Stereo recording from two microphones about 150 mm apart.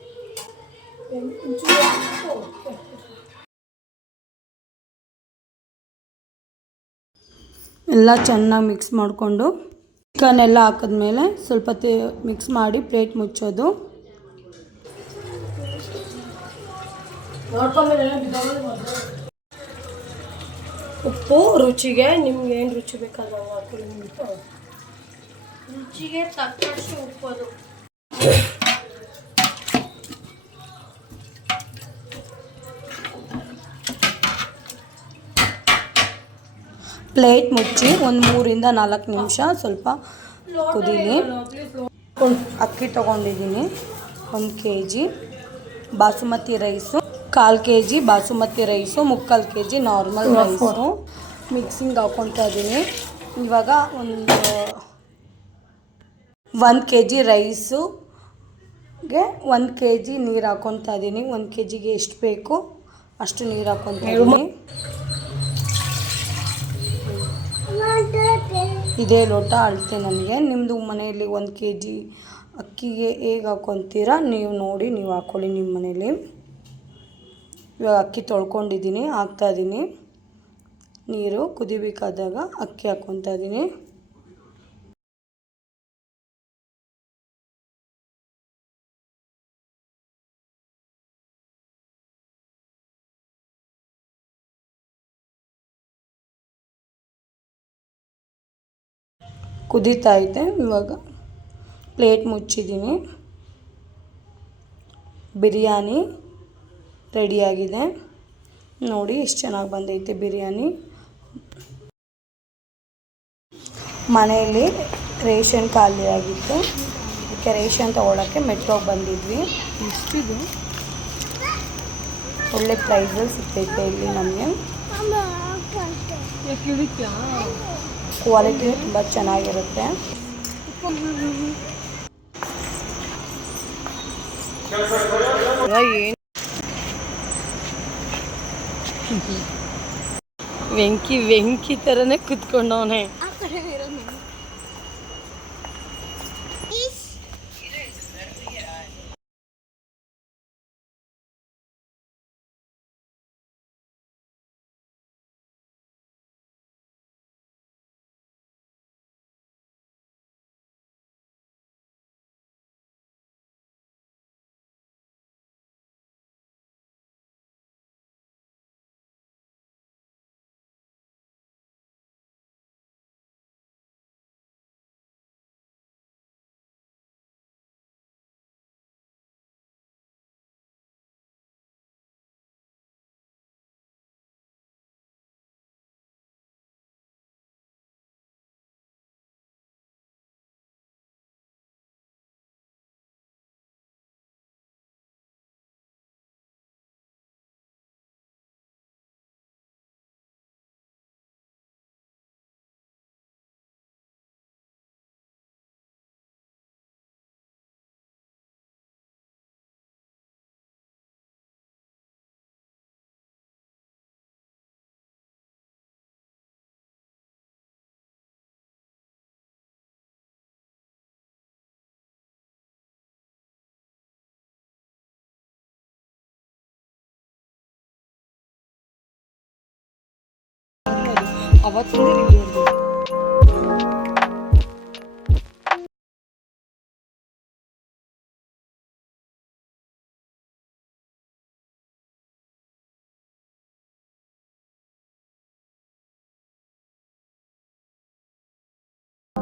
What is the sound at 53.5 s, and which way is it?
A woman's voice, 25° right (ahead or behind).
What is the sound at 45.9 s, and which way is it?
A woman's voice, 20° right (ahead or behind).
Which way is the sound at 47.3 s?
30° right (ahead or behind).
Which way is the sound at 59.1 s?
20° right (ahead or behind).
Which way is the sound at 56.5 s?
20° right (ahead or behind).